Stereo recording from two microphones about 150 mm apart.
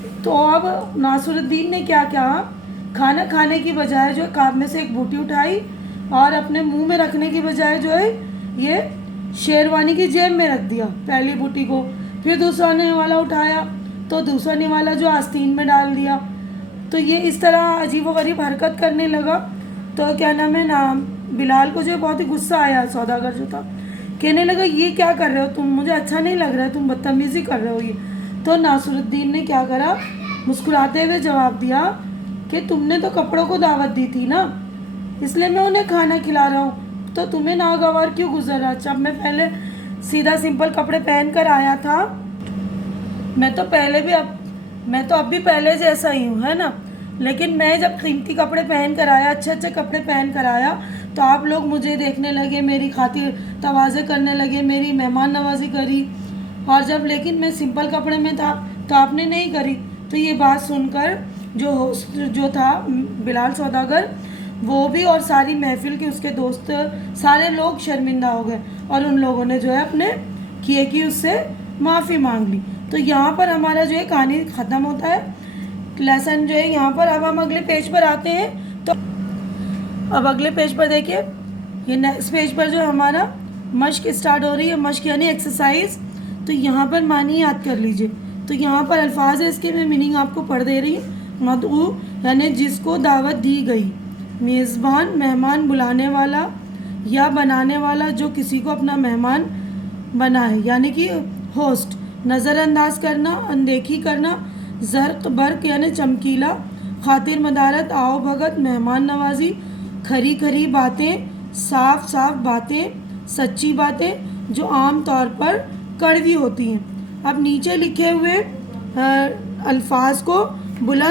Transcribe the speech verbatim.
तो अब नासिरुद्दीन ने क्या किया, खाना खाने की बजाय जो है काब में से एक बूटी उठाई और अपने मुंह में रखने की बजाय जो है ये शेरवानी की जेब में रख दिया पहली बूटी को। फिर दूसरा निवाला उठाया तो दूसरा निवाला जो आस्तीन में डाल दिया। तो ये इस तरह अजीबोगरीब हरकत करने लगा। तो क्या नाम है ना, बिलाल को जो बहुत ही गुस्सा आया, सौदागर जो था, कहने लगा ये क्या कर रहे हो तुम, मुझे अच्छा नहीं लग रहा है, तुम बदतमीज़ी कर रहे हो ये। तो नासिरुद्दीन ने क्या करा, मुस्कुराते हुए जवाब दिया कि तुमने तो कपड़ों को दावत दी थी ना, इसलिए मैं उन्हें खाना खिला रहा हूँ, तो तुम्हें नागवार क्यों गुजरा। जब मैं पहले सीधा सिंपल कपड़े पहन कर आया था, मैं तो पहले भी अब मैं तो अब भी पहले जैसा ही हूँ, है ना, लेकिन मैं जब कीमती कपड़े पहन कर आया, अच्छे अच्छे कपड़े पहन कर आया, तो आप लोग मुझे देखने लगे, मेरी खातिर तवाज़े करने लगे, मेरी मेहमान नवाजी करी। और जब लेकिन मैं सिंपल कपड़े में था तो आपने नहीं करी। तो ये बात सुनकर जो होस्ट जो था बिलाल सौदागर, वो भी और सारी महफिल के उसके दोस्त सारे लोग शर्मिंदा हो गए और उन लोगों ने जो है अपने किए की उससे माफ़ी मांग ली। तो यहाँ पर हमारा जो है कहानी ख़त्म होता है, लेसन जो है यहाँ पर। अब हम अगले पेज पर आते हैं। तो अब अगले पेज पर देखिए, ये नेक्स्ट पेज पर जो हमारा मश्क स्टार्ट हो रही है, मश्क यानी एक्सरसाइज। तो यहाँ पर मानी याद कर लीजिए। तो यहाँ पर अल्फाज है, इसके मैं मीनिंग आपको पढ़ दे रही हूँ। मदऊ यानी जिसको दावत दी गई, मेज़बान मेहमान बुलाने वाला या बनाने वाला जो किसी को अपना मेहमान बनाए, यानी कि होस्ट। नज़रअंदाज करना, अनदेखी करना। ज़र्क बर्क यानी चमकीला। खातिर मदारत, आओ भगत, मेहमान नवाजी। खरी खरी बातें, साफ साफ बातें, सच्ची बातें जो आम तौर पर कड़वी होती हैं। अब नीचे लिखे हुए अल्फाज को बुलंद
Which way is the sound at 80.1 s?
25° left (ahead or behind).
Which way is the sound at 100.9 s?
25° left (ahead or behind).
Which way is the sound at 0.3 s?
20° left (ahead or behind).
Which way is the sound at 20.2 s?
15° left (ahead or behind).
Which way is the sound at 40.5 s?
15° left (ahead or behind).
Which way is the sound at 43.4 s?
25° left (ahead or behind).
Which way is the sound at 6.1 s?
20° left (ahead or behind).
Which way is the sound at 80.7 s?
25° left (ahead or behind).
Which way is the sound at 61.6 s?
30° left (ahead or behind).